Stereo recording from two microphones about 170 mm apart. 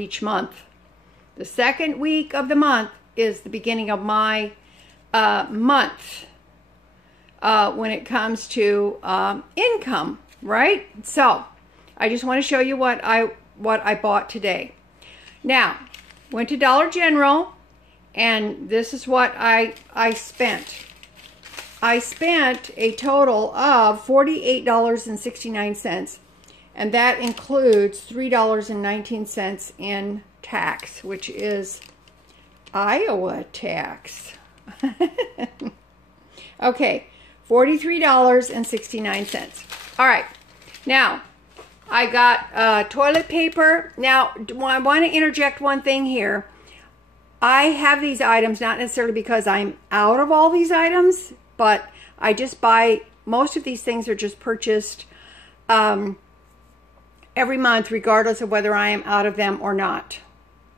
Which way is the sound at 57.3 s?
10° right (ahead or behind).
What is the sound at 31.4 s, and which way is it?
Speech, 20° right (ahead or behind).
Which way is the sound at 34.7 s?
10° right (ahead or behind).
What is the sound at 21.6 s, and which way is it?
Speech, 10° right (ahead or behind).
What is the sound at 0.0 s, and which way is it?
Speech, 5° right (ahead or behind).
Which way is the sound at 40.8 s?
5° right (ahead or behind).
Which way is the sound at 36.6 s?
20° right (ahead or behind).